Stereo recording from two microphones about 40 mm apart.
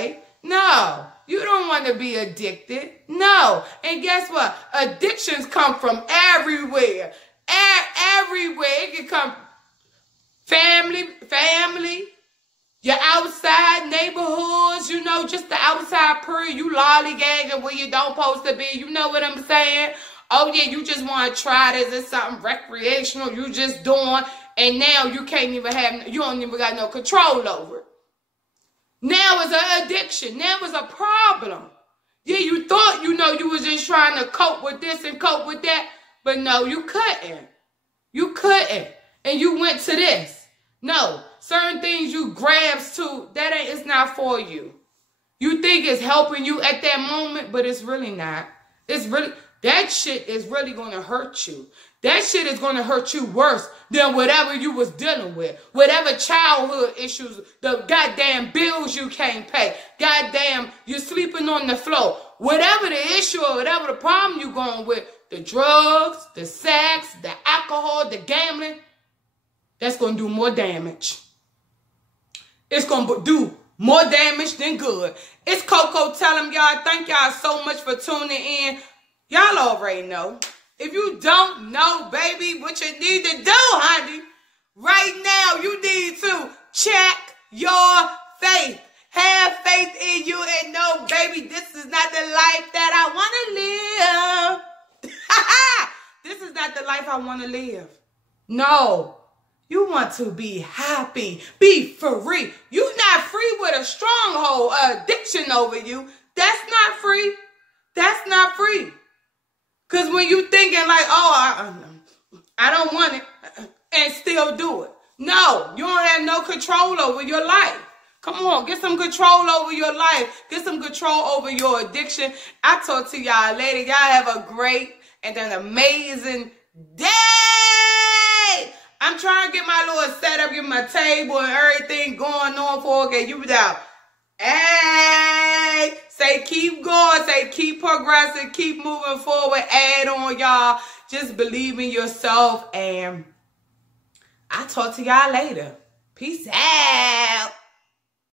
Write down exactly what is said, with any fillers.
No, you don't want to be addicted. No. And guess what? Addictions come from everywhere. E- everywhere. It can come family, family, your outside neighborhoods, you know, just the outside period. You lollygagging where you don't supposed to be. You know what I'm saying? Oh, yeah, you just want to try this. It's something recreational you just doing. And now you can't even have, you don't even got no control over it. Now it's an addiction. Now it's a problem. Yeah, you thought, you know, you was just trying to cope with this and cope with that. But no, you couldn't. You couldn't. And you went to this. No, certain things you grabs to, that ain't, it's not for you. You think it's helping you at that moment, but it's really not. It's really, that shit is really going to hurt you. That shit is going to hurt you worse than whatever you was dealing with. Whatever childhood issues, the goddamn bills you can't pay. Goddamn, you're sleeping on the floor. Whatever the issue or whatever the problem you're going with, the drugs, the sex, the alcohol, the gambling, that's going to do more damage. It's going to do more damage than good. It's Coco telling y'all, thank y'all so much for tuning in. Y'all already know. If you don't know, baby, what you need to do, honey, right now, you need to check your faith. Have faith in you and know, baby, this is not the life that I want to live. This is not the life I want to live. No. You want to be happy. Be free. You're not free with a stronghold, addiction over you. That's not free. That's not free. Because when you thinking like, oh, I, I don't want it, and still do it. No, you don't have no control over your life. Come on, get some control over your life. Get some control over your addiction. I talk to y'all later. Y'all have a great and an amazing day. I'm trying to get my little setup, get my table and everything going on for, okay, you down. Hey, say keep going, say keep progressing, keep moving forward, add on, y'all. Just believe in yourself, and I'll talk to y'all later. Peace out.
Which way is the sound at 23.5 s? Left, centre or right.
Right.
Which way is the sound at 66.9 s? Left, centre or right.
Centre.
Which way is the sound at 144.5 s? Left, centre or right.
Centre.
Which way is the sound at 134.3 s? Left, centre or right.
Centre.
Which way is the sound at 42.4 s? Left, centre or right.
Centre.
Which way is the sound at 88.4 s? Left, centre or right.
Centre.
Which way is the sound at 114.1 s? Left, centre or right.
Centre.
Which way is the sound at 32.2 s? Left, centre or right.
Centre.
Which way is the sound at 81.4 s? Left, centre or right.
Centre.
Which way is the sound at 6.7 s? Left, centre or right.
Centre.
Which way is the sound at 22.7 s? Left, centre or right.
Centre.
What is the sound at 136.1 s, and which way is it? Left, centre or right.
A man's voice, centre.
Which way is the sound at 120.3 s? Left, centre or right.
Centre.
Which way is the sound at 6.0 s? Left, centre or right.
Centre.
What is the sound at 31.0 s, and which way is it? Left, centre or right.
Speech, right.